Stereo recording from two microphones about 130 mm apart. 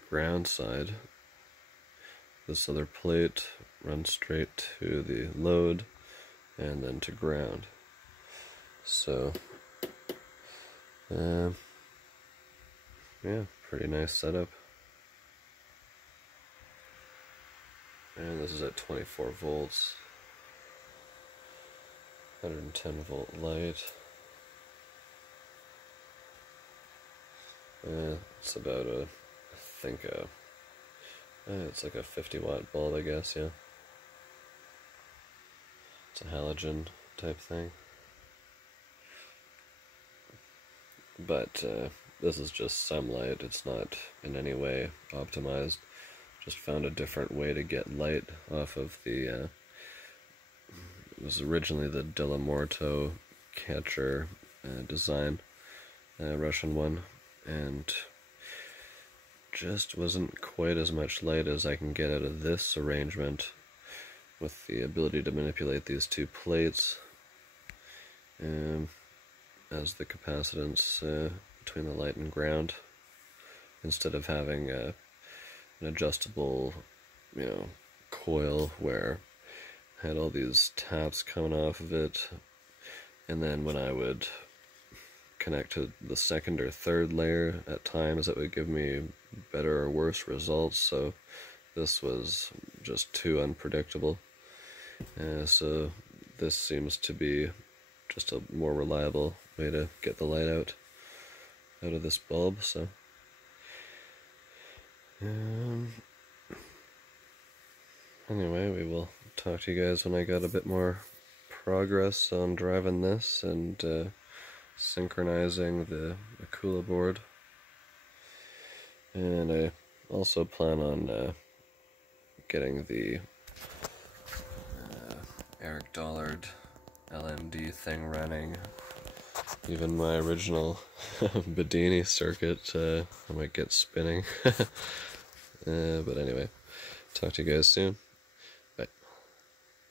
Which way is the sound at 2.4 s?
20° right (ahead or behind).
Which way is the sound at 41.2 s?
15° right (ahead or behind).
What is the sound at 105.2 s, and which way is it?
Speech, 10° right (ahead or behind).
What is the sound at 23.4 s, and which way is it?
Speech, 15° right (ahead or behind).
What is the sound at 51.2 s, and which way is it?
Speech, 20° right (ahead or behind).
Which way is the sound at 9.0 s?
25° right (ahead or behind).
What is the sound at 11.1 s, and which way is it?
Speech, 25° right (ahead or behind).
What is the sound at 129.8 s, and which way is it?
Speech, 5° left (ahead or behind).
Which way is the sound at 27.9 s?
20° right (ahead or behind).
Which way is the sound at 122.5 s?
15° right (ahead or behind).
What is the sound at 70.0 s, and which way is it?
Speech, 20° right (ahead or behind).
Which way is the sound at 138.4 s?
15° right (ahead or behind).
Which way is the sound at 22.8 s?
15° right (ahead or behind).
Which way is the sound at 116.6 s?
10° right (ahead or behind).